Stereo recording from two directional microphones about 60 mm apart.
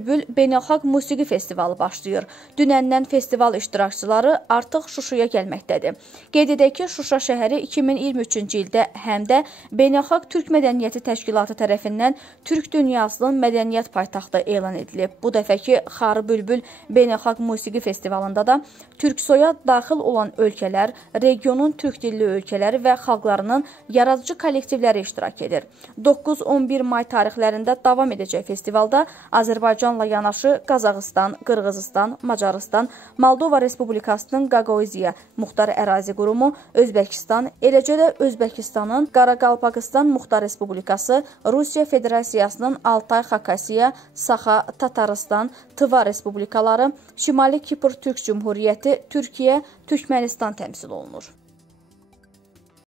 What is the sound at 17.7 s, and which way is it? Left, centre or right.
A woman's voice, right.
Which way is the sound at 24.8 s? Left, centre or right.
Right.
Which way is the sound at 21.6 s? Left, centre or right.
Centre.